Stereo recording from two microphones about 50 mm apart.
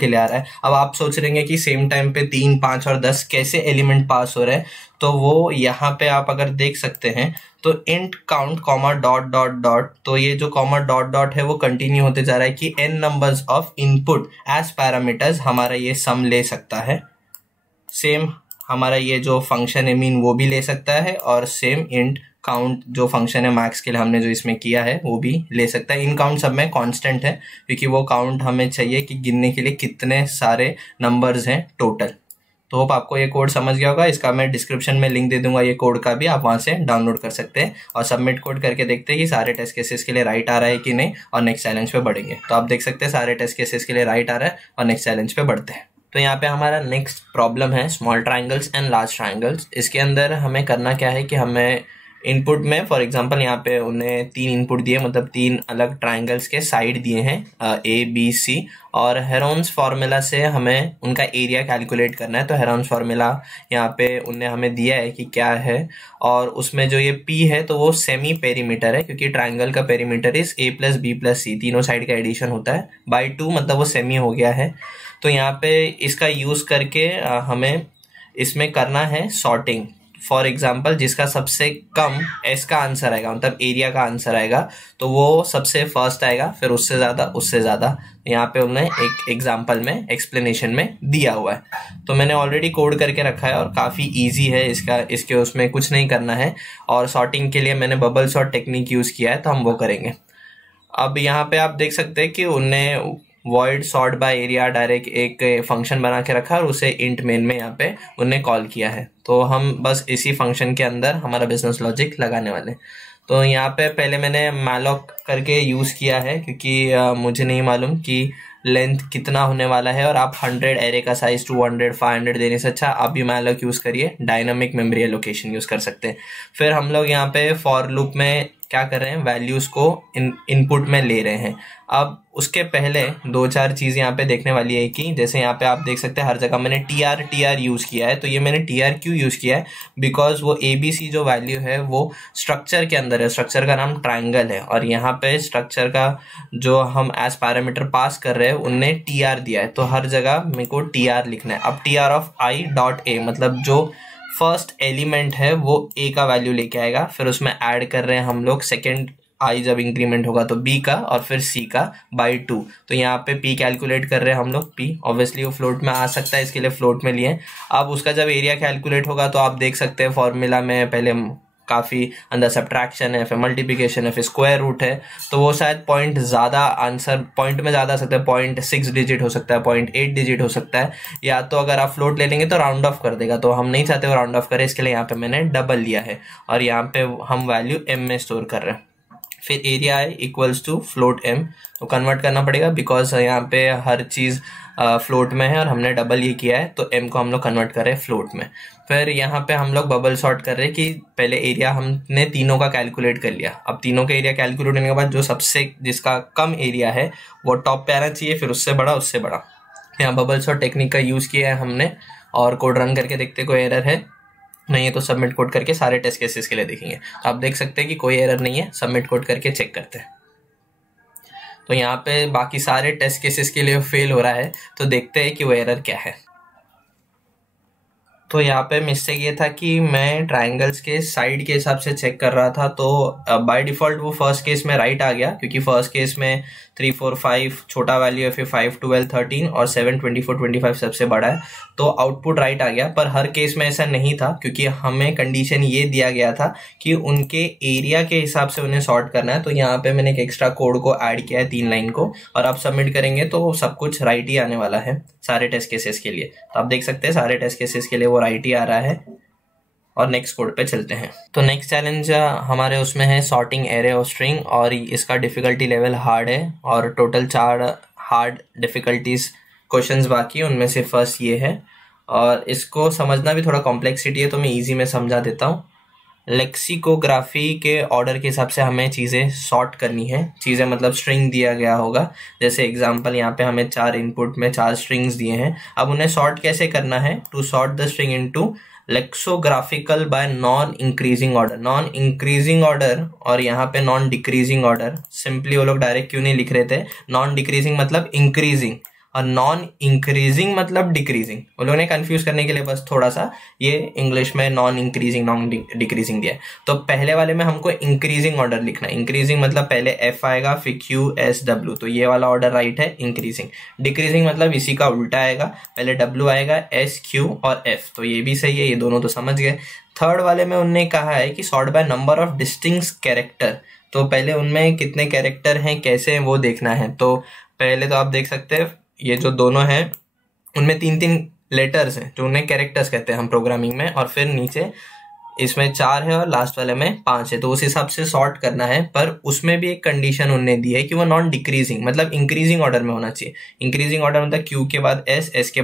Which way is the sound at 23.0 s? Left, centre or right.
Centre.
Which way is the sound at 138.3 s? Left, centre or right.
Centre.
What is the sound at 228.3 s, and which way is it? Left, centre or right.
Speech, centre.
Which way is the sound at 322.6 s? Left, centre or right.
Centre.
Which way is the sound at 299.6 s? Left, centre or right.
Centre.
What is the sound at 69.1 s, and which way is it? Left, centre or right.
Speech, centre.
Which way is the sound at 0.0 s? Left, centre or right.
Centre.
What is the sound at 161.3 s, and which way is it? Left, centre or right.
Speech, centre.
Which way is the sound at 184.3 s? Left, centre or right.
Centre.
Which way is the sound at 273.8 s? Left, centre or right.
Centre.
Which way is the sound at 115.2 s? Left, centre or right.
Centre.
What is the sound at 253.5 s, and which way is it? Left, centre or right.
Speech, centre.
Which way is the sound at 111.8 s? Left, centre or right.
Centre.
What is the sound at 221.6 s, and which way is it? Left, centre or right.
Speech, centre.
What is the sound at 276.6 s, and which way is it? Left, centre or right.
Speech, centre.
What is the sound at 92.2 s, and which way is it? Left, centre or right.
Speech, centre.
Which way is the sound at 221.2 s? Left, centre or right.
Centre.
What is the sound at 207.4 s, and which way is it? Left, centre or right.
Speech, centre.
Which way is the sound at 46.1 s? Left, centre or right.
Centre.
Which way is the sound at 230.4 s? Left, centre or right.
Centre.